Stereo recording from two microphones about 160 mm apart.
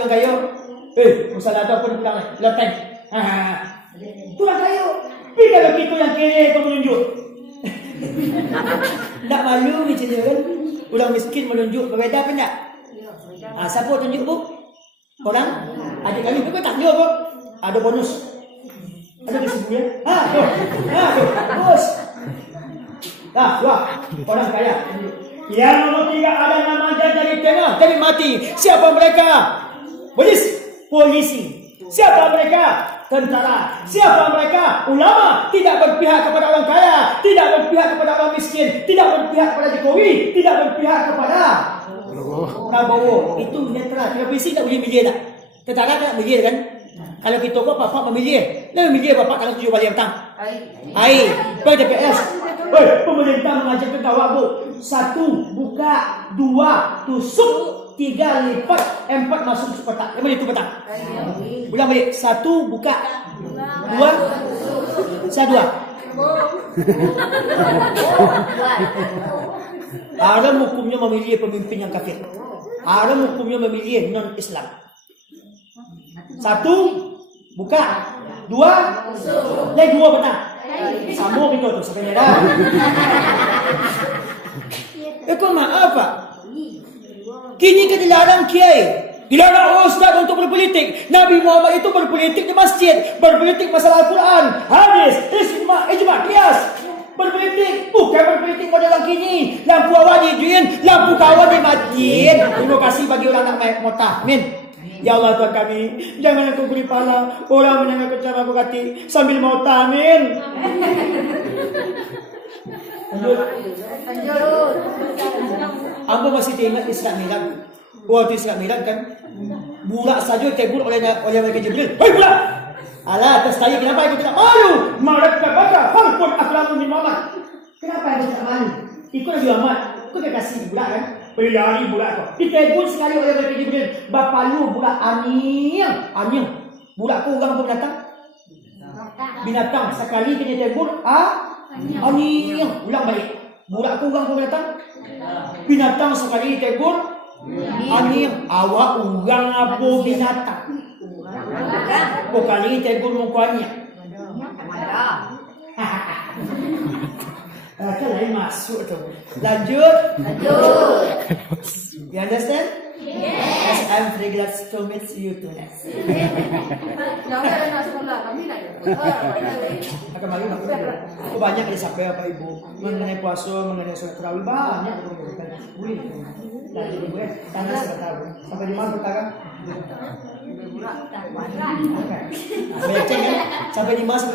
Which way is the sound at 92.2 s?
40° right (ahead or behind).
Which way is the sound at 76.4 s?
40° right (ahead or behind).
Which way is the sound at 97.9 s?
35° right (ahead or behind).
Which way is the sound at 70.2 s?
40° right (ahead or behind).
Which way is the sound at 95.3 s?
40° right (ahead or behind).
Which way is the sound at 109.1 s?
40° right (ahead or behind).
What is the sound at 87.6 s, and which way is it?
Speech, 40° right (ahead or behind).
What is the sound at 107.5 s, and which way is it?
A woman's voice, 40° right (ahead or behind).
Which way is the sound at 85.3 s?
40° right (ahead or behind).